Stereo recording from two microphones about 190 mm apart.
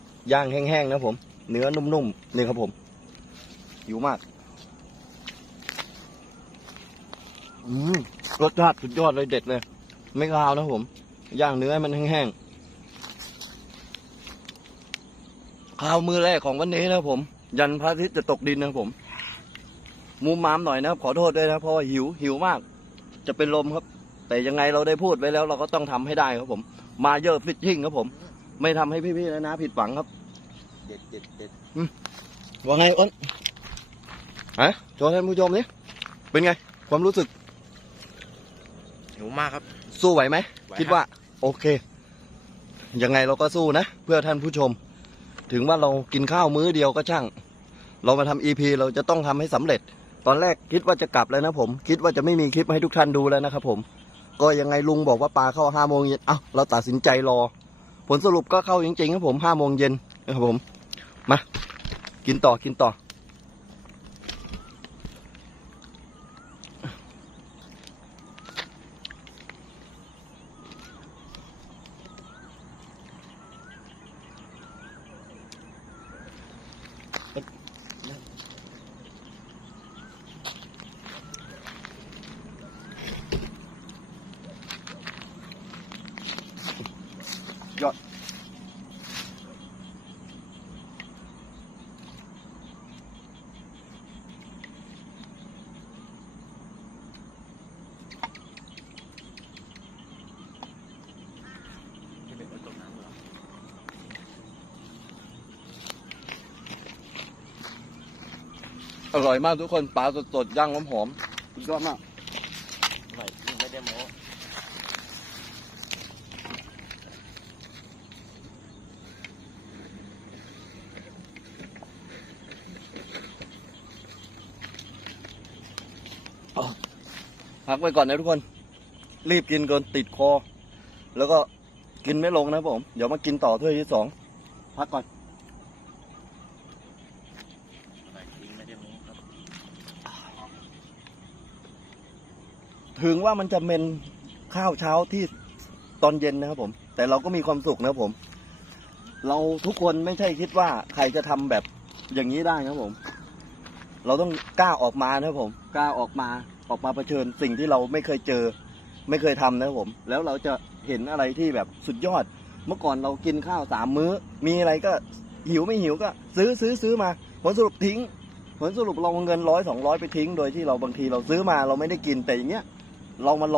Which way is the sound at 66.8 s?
10° left (ahead or behind).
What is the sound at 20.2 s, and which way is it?
A man's voice, 10° right (ahead or behind).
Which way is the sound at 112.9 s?
30° left (ahead or behind).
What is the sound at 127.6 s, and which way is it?
Speech, 10° right (ahead or behind).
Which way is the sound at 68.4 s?
Centre (ahead or behind).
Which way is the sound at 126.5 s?
30° right (ahead or behind).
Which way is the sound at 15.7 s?
Centre (ahead or behind).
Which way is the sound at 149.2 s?
10° right (ahead or behind).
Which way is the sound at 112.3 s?
35° left (ahead or behind).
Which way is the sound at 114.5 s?
10° right (ahead or behind).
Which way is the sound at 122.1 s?
60° right (ahead or behind).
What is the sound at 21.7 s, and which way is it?
A man's voice, 10° right (ahead or behind).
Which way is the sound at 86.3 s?
20° left (ahead or behind).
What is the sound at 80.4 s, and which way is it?
Walk, 25° right (ahead or behind).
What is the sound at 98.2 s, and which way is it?
Bird, 15° right (ahead or behind).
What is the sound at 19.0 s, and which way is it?
Dog, 15° left (ahead or behind).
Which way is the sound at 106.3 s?
40° left (ahead or behind).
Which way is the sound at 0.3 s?
Centre (ahead or behind).